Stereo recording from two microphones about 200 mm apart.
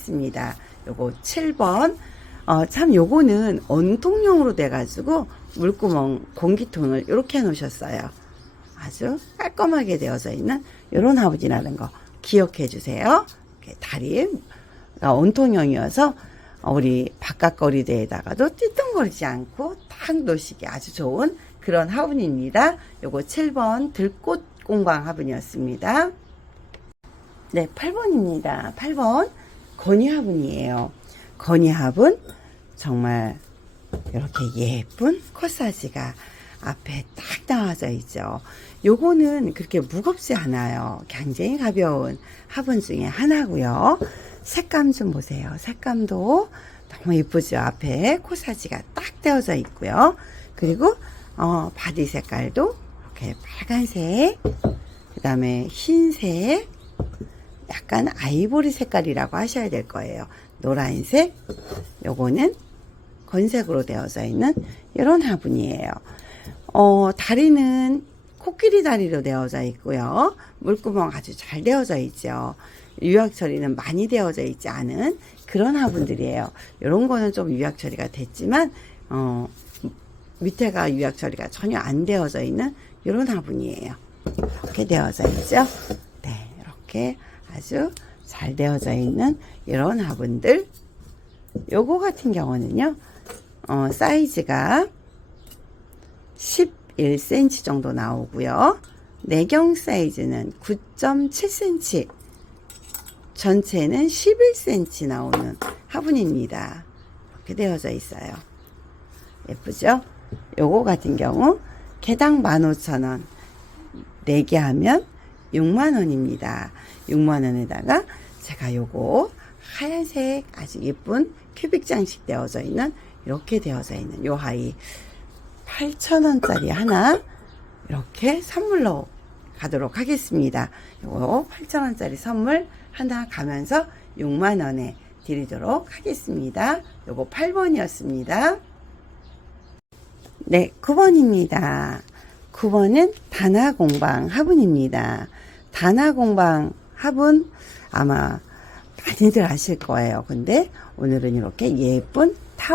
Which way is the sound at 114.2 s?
Centre (ahead or behind).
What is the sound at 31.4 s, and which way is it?
Speech, 10° left (ahead or behind).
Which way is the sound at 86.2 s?
10° left (ahead or behind).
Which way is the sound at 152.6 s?
10° left (ahead or behind).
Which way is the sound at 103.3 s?
Centre (ahead or behind).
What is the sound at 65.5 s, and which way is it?
Speech, 5° left (ahead or behind).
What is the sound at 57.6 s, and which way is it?
Speech, centre (ahead or behind).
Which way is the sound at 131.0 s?
Centre (ahead or behind).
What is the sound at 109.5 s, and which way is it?
A woman's voice, centre (ahead or behind).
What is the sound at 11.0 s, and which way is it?
Speech, 15° left (ahead or behind).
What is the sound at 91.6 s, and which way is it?
Speech, centre (ahead or behind).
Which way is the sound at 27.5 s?
Centre (ahead or behind).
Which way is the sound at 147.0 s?
15° left (ahead or behind).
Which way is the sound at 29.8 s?
35° right (ahead or behind).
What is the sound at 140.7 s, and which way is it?
A woman's voice, 15° left (ahead or behind).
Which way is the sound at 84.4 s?
20° left (ahead or behind).